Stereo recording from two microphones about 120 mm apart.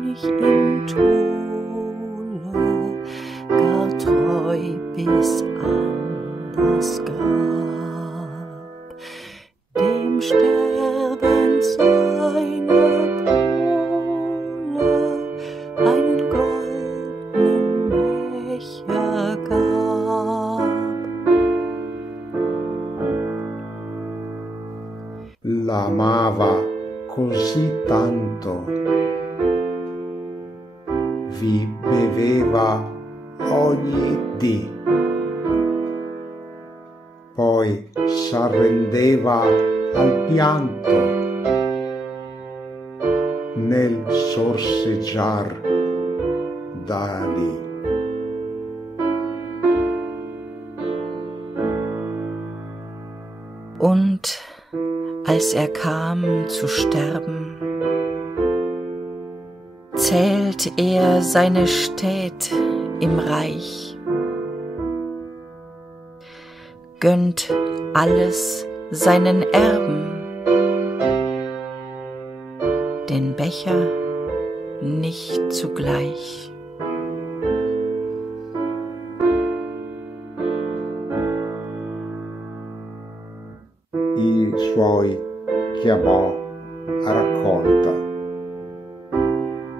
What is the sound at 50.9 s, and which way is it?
Music, 45° right (ahead or behind).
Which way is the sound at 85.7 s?
40° left (ahead or behind).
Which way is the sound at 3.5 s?
Centre (ahead or behind).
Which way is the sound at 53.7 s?
Centre (ahead or behind).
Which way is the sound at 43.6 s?
35° left (ahead or behind).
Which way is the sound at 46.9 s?
35° left (ahead or behind).